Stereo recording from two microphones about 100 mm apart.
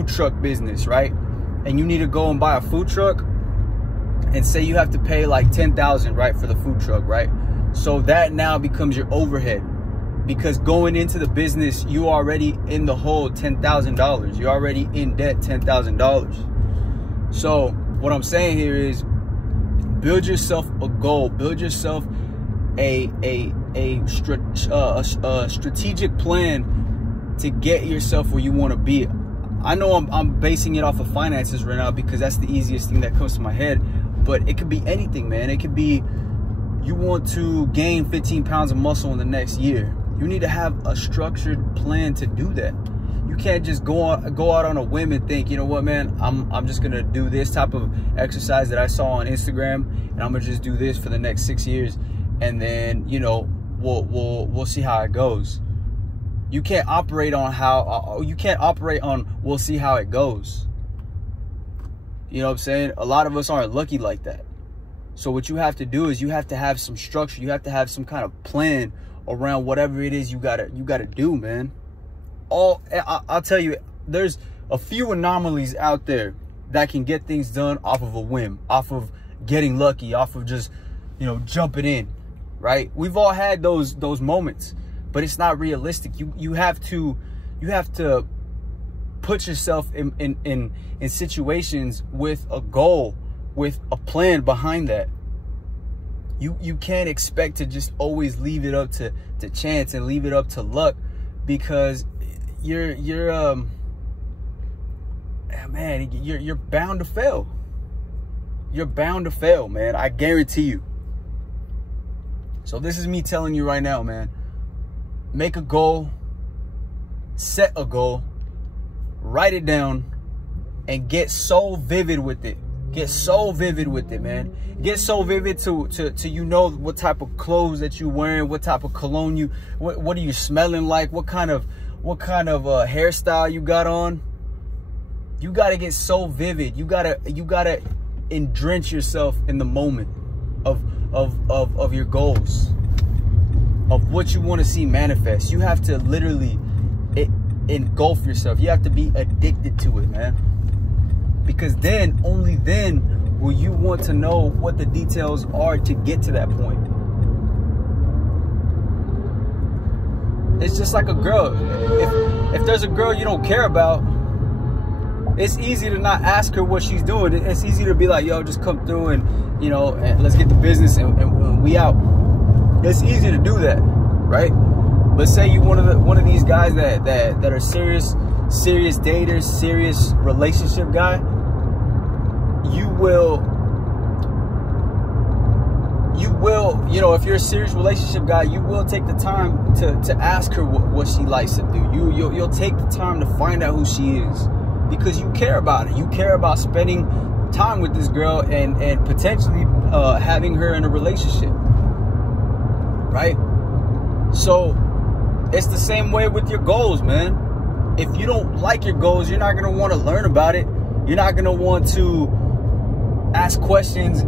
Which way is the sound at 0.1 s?
10° right (ahead or behind).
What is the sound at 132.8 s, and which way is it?
A man's voice, 15° right (ahead or behind).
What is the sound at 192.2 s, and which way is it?
Speech, 5° right (ahead or behind).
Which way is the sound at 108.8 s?
10° right (ahead or behind).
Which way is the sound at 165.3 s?
10° right (ahead or behind).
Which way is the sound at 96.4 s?
10° right (ahead or behind).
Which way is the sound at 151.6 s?
10° right (ahead or behind).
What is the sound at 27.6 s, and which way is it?
Speech, 5° right (ahead or behind).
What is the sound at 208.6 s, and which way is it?
Speech, 5° right (ahead or behind).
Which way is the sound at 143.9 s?
10° right (ahead or behind).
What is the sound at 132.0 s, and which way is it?
Speech, 30° right (ahead or behind).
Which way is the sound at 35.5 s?
90° left.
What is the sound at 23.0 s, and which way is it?
Speech, 75° left (ahead or behind).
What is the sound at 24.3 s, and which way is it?
Speech, 10° right (ahead or behind).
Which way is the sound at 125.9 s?
10° right (ahead or behind).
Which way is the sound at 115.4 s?
10° right (ahead or behind).